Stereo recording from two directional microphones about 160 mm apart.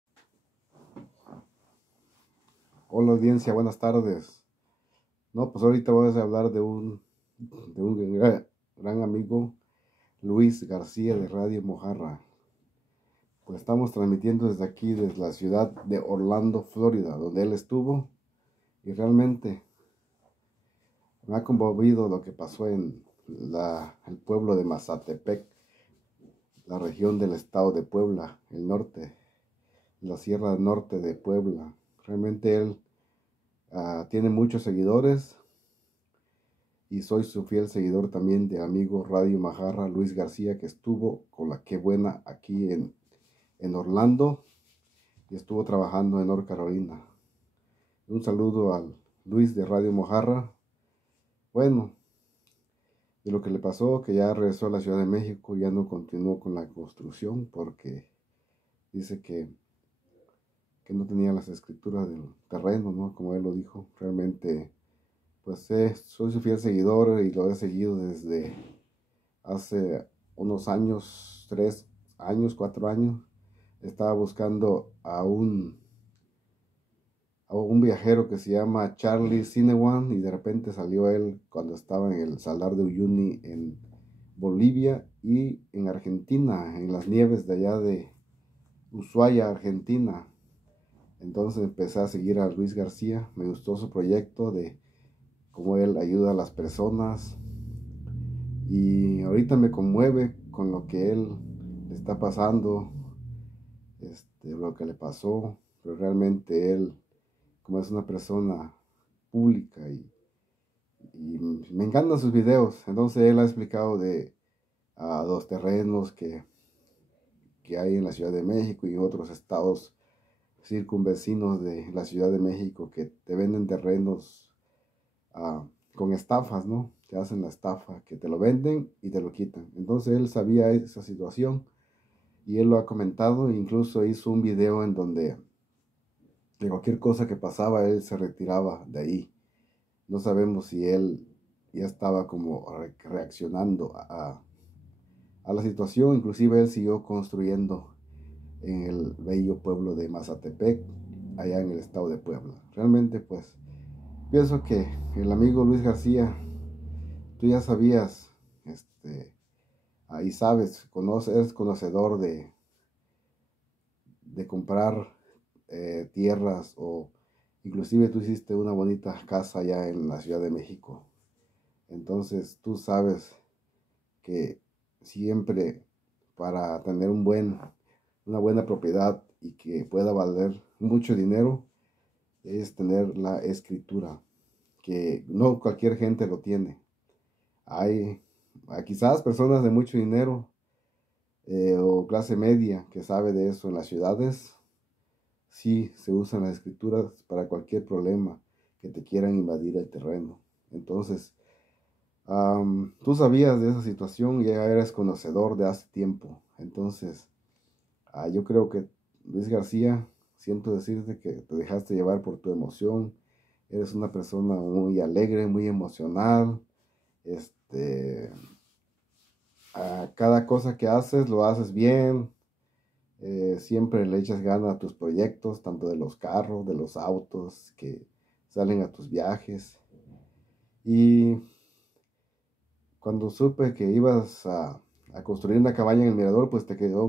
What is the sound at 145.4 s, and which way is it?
Speech, 20° left (ahead or behind).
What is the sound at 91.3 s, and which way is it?
Speech, 20° left (ahead or behind).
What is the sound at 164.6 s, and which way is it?
Speech, 20° left (ahead or behind).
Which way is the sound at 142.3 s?
20° left (ahead or behind).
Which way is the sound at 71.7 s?
20° left (ahead or behind).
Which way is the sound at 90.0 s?
10° left (ahead or behind).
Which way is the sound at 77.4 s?
20° left (ahead or behind).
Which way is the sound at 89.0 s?
20° left (ahead or behind).